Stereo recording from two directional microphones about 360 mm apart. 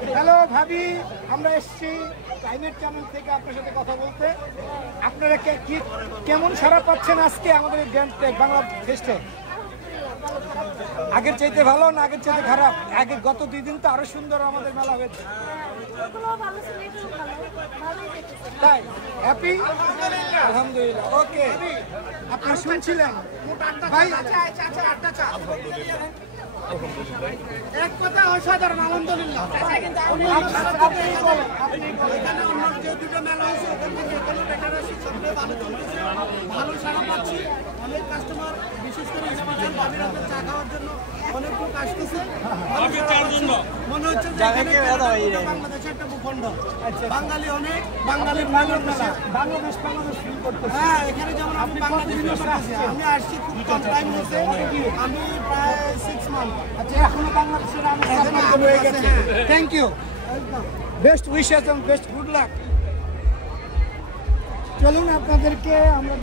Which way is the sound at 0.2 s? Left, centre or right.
Right.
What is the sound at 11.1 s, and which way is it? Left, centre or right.
Speech, right.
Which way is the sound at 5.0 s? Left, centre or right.
Right.